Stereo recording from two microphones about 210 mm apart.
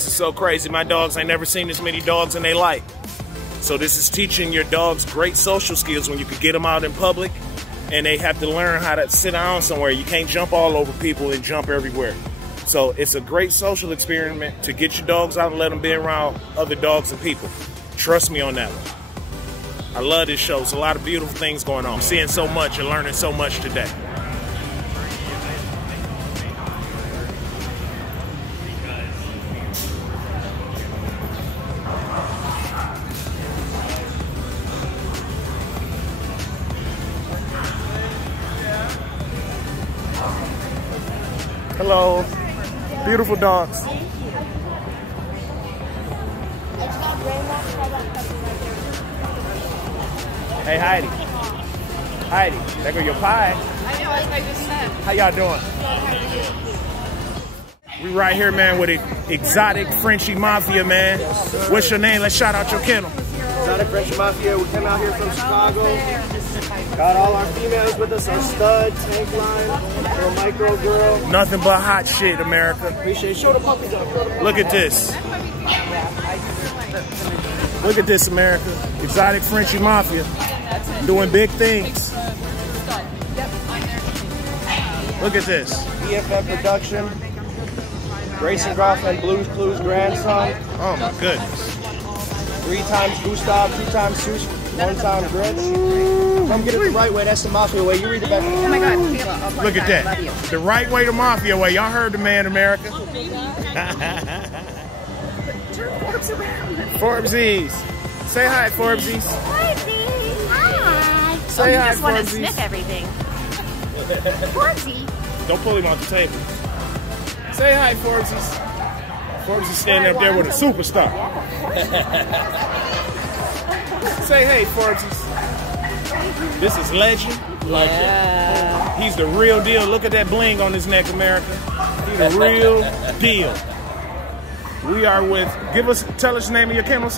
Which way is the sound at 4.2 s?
10° right (ahead or behind).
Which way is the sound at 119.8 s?
30° right (ahead or behind).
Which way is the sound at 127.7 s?
25° right (ahead or behind).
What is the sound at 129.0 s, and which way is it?
Speech, 30° right (ahead or behind).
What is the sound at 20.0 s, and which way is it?
Speech, 5° right (ahead or behind).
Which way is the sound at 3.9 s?
30° right (ahead or behind).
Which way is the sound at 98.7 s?
Centre (ahead or behind).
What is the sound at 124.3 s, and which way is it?
Speech, 30° right (ahead or behind).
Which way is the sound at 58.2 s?
10° right (ahead or behind).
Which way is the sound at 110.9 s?
25° left (ahead or behind).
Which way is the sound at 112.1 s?
Centre (ahead or behind).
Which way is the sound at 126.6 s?
30° right (ahead or behind).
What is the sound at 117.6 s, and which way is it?
Speech, 30° right (ahead or behind).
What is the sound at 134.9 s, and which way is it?
Speech, 25° right (ahead or behind).